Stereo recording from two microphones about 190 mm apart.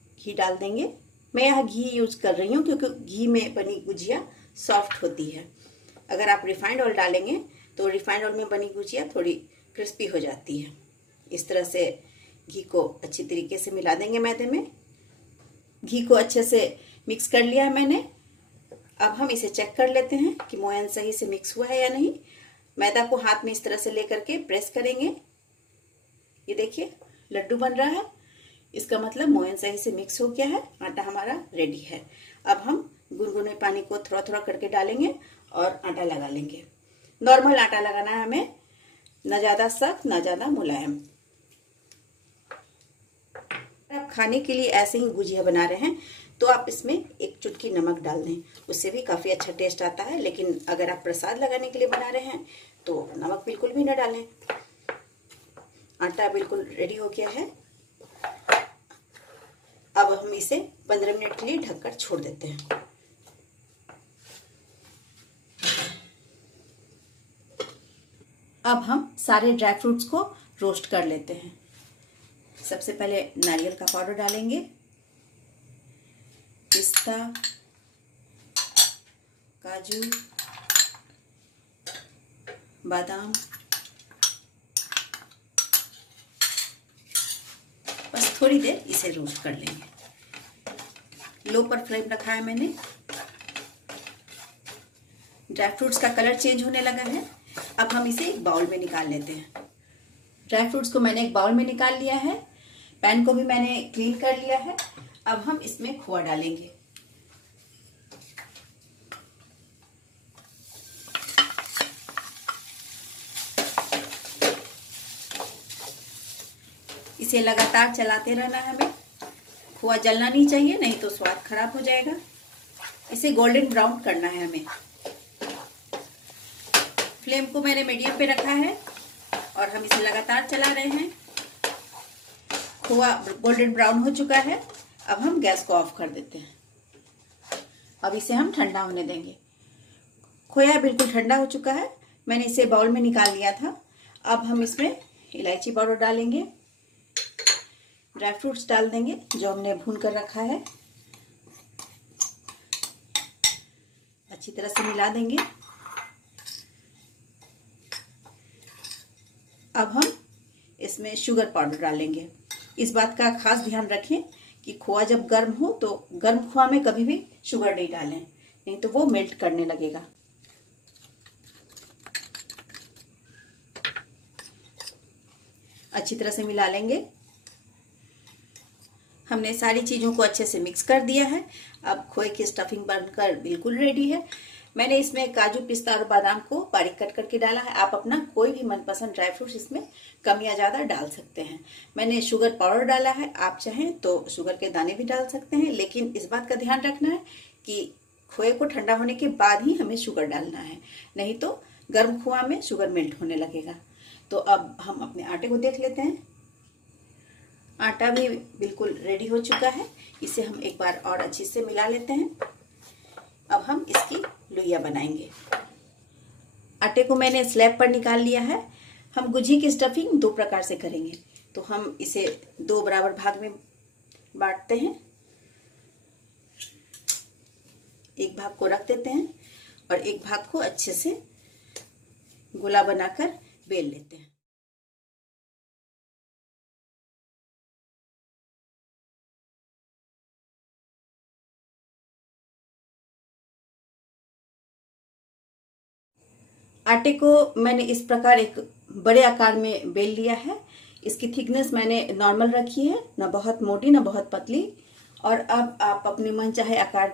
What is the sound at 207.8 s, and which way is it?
Speech, 50° left (ahead or behind).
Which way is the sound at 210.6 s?
65° left (ahead or behind).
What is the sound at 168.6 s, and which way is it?
A woman's voice, 45° left (ahead or behind).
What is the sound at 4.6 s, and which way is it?
Speech, 55° left (ahead or behind).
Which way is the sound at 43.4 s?
40° left (ahead or behind).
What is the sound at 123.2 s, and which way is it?
Speech, 60° left (ahead or behind).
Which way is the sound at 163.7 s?
40° left (ahead or behind).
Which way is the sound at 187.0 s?
45° left (ahead or behind).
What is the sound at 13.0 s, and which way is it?
Speech, 50° left (ahead or behind).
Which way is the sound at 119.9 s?
55° left (ahead or behind).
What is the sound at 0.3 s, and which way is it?
A woman's voice, 40° left (ahead or behind).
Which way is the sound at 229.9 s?
55° left (ahead or behind).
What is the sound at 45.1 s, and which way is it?
Speech, 65° left (ahead or behind).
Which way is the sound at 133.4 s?
50° left (ahead or behind).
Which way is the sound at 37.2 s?
45° left (ahead or behind).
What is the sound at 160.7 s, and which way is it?
Speech, 40° left (ahead or behind).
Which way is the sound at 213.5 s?
70° left (ahead or behind).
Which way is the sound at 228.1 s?
65° left (ahead or behind).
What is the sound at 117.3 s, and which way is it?
Speech, 55° left (ahead or behind).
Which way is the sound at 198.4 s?
55° left (ahead or behind).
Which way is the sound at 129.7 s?
60° left (ahead or behind).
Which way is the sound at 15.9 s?
40° left (ahead or behind).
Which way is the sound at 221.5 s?
50° left (ahead or behind).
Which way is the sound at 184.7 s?
50° left (ahead or behind).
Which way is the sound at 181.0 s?
60° left (ahead or behind).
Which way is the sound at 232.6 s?
55° left (ahead or behind).